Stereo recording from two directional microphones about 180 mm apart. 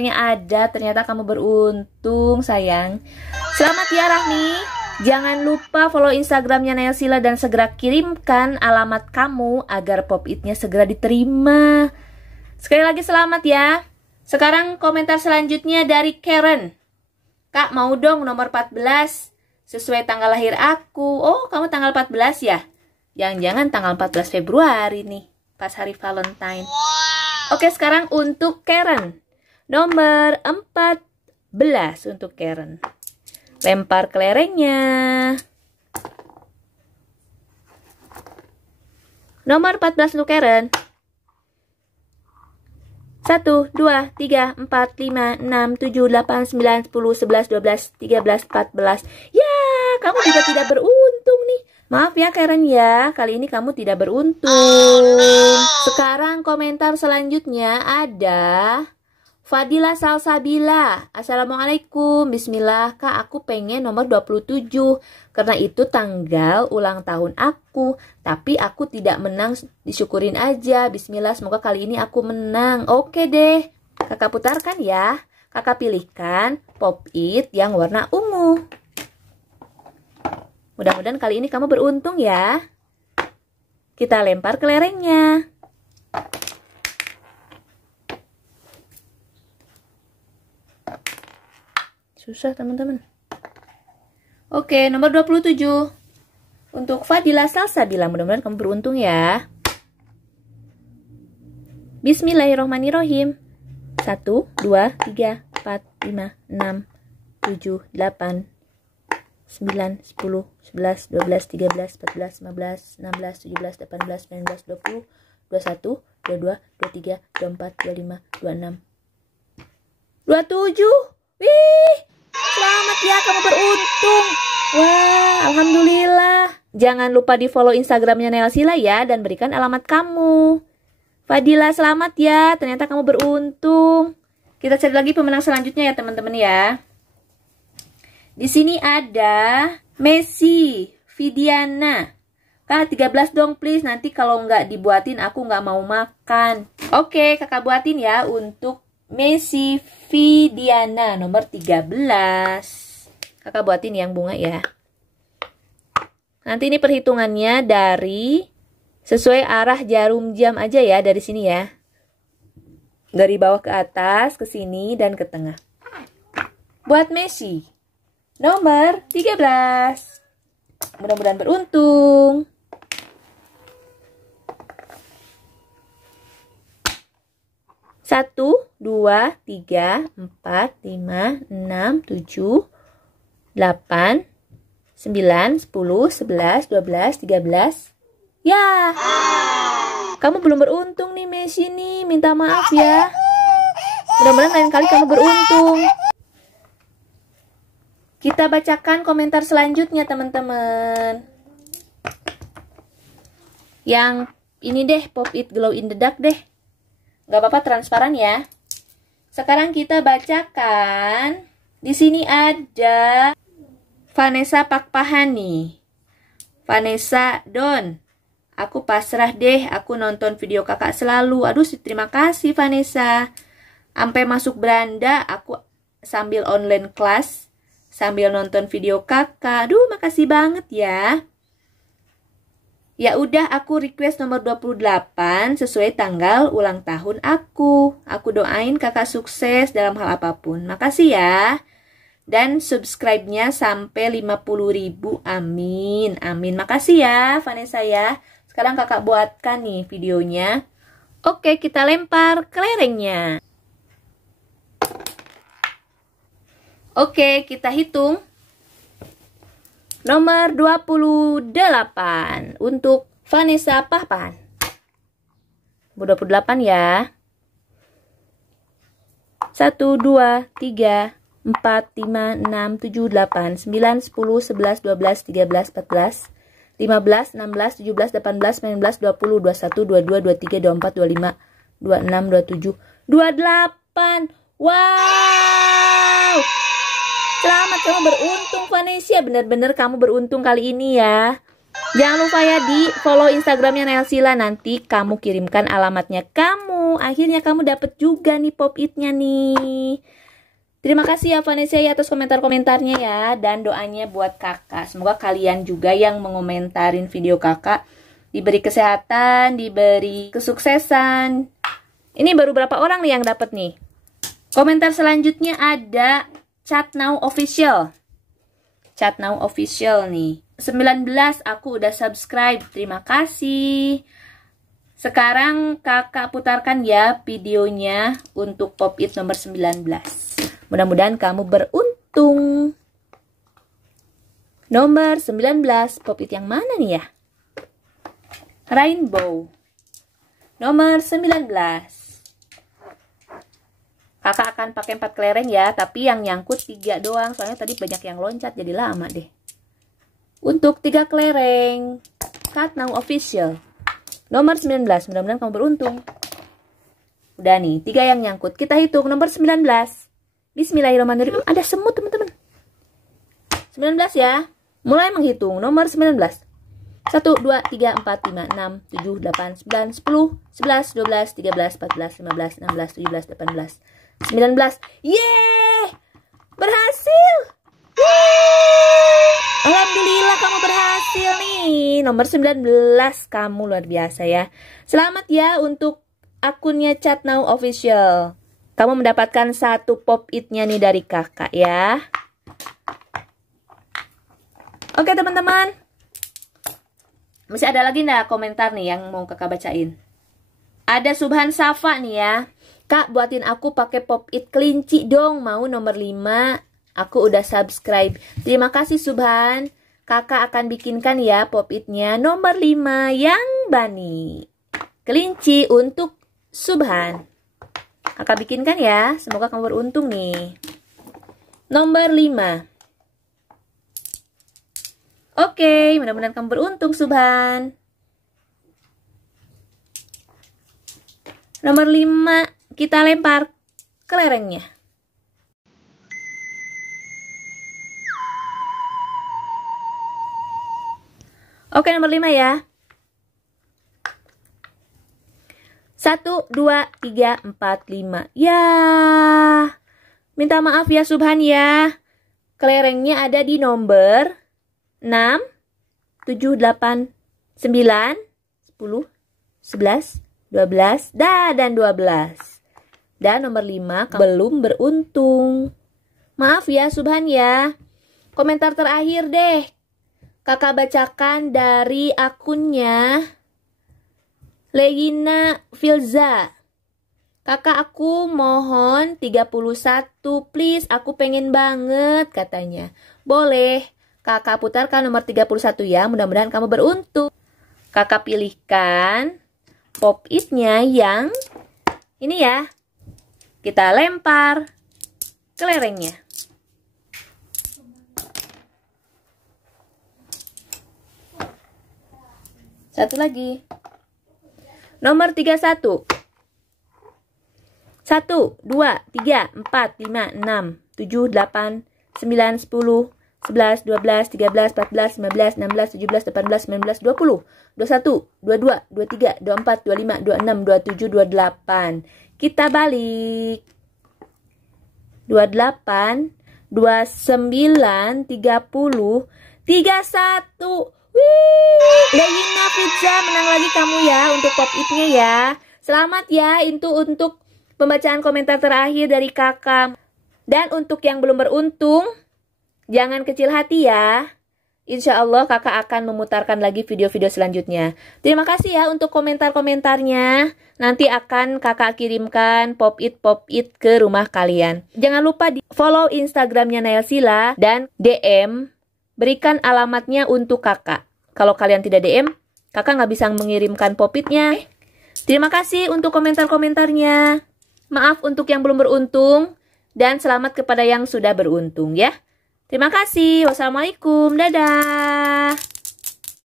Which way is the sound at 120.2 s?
20° left (ahead or behind).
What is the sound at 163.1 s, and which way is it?
Speech, 10° left (ahead or behind).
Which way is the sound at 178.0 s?
10° left (ahead or behind).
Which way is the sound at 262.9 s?
30° left (ahead or behind).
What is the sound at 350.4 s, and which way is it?
Speech, 20° left (ahead or behind).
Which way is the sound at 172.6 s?
5° left (ahead or behind).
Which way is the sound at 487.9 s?
5° left (ahead or behind).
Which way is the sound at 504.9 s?
10° left (ahead or behind).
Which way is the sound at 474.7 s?
25° left (ahead or behind).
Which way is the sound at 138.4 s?
10° left (ahead or behind).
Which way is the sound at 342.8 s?
5° right (ahead or behind).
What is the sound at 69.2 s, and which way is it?
Speech, 20° left (ahead or behind).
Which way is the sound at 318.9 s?
5° right (ahead or behind).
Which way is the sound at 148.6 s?
30° left (ahead or behind).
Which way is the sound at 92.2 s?
10° right (ahead or behind).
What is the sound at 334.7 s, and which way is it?
Speech, 15° right (ahead or behind).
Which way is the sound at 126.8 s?
Centre (ahead or behind).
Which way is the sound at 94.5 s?
10° right (ahead or behind).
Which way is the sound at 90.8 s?
5° left (ahead or behind).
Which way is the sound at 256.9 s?
5° right (ahead or behind).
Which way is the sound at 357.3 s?
10° left (ahead or behind).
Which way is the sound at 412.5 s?
Centre (ahead or behind).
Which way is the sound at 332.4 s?
25° left (ahead or behind).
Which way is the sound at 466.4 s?
20° left (ahead or behind).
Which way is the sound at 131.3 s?
5° left (ahead or behind).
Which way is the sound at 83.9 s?
10° left (ahead or behind).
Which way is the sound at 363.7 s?
20° left (ahead or behind).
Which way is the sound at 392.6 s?
5° left (ahead or behind).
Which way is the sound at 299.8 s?
5° left (ahead or behind).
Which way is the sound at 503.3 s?
20° left (ahead or behind).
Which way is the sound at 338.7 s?
5° right (ahead or behind).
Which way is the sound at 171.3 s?
25° left (ahead or behind).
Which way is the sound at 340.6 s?
5° left (ahead or behind).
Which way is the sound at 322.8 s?
5° left (ahead or behind).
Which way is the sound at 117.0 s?
20° left (ahead or behind).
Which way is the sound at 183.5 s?
5° left (ahead or behind).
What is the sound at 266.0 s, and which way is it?
Speech, 10° left (ahead or behind).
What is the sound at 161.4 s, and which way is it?
Speech, centre (ahead or behind).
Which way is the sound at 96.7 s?
15° left (ahead or behind).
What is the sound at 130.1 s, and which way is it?
Speech, 20° left (ahead or behind).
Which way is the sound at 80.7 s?
5° right (ahead or behind).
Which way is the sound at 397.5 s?
10° left (ahead or behind).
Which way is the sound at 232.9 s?
Centre (ahead or behind).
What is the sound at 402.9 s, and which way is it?
A woman's voice, 20° left (ahead or behind).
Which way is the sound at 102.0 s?
10° left (ahead or behind).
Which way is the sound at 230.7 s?
Centre (ahead or behind).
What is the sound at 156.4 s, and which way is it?
A woman's voice, centre (ahead or behind).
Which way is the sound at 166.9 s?
20° left (ahead or behind).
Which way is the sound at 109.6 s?
5° left (ahead or behind).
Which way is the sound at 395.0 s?
15° left (ahead or behind).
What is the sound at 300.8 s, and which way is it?
A woman's voice, 20° left (ahead or behind).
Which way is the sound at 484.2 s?
15° left (ahead or behind).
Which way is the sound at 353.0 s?
10° right (ahead or behind).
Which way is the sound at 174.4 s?
Centre (ahead or behind).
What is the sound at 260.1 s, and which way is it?
Speech, 15° left (ahead or behind).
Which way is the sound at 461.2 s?
15° left (ahead or behind).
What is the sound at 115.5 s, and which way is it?
Speech, 20° left (ahead or behind).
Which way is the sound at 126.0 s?
20° left (ahead or behind).